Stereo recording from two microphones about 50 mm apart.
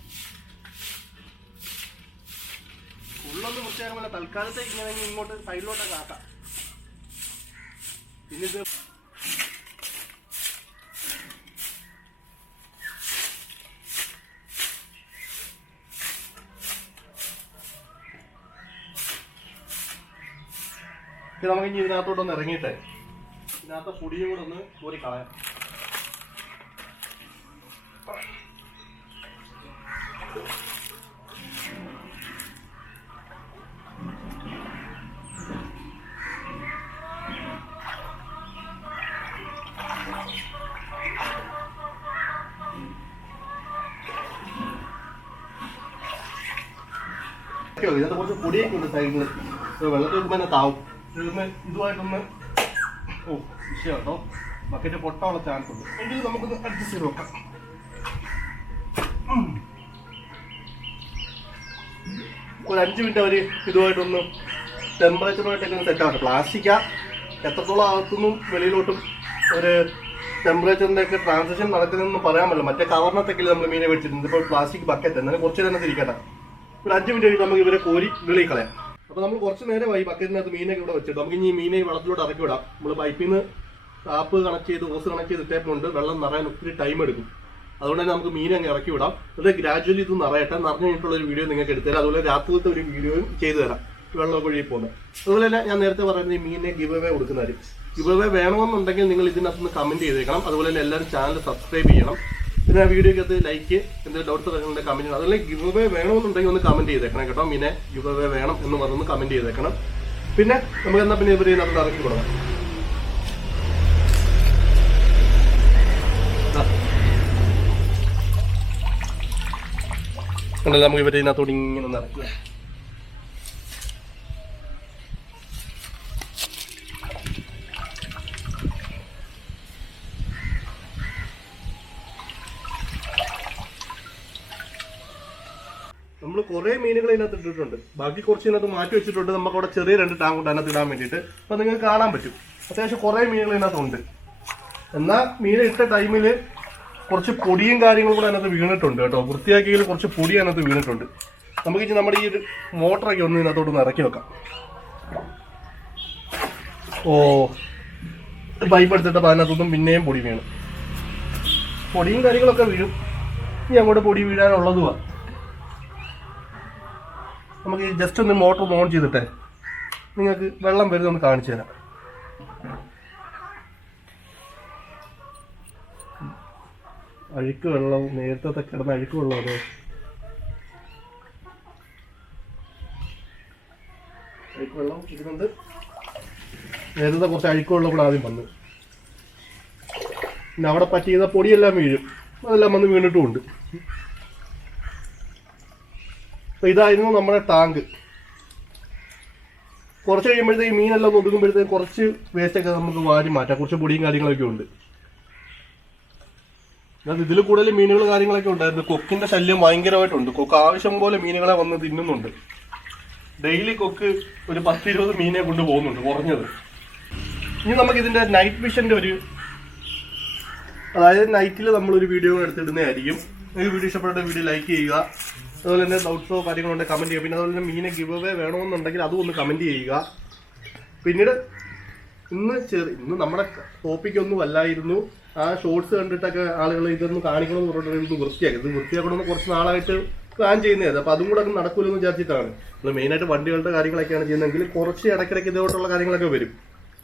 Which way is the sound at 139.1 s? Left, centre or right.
Centre.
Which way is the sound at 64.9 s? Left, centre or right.
Centre.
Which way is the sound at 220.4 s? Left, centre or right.
Centre.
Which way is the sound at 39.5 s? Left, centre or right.
Centre.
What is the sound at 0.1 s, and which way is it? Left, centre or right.
Rub, centre.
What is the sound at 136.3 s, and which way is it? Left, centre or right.
A man's voice, centre.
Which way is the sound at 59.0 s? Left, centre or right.
Centre.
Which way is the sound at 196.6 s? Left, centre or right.
Centre.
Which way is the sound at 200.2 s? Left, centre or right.
Centre.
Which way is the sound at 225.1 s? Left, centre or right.
Left.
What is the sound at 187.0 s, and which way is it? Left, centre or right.
Speech, left.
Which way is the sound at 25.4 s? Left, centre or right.
Left.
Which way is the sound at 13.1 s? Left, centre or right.
Left.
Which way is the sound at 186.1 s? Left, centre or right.
Centre.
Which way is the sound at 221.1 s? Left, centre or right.
Centre.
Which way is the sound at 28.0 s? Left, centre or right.
Left.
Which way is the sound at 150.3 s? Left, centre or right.
Right.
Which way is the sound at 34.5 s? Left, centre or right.
Centre.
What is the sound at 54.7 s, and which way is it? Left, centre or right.
Speech, centre.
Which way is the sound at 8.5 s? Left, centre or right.
Centre.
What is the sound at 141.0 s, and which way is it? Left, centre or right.
Speech, left.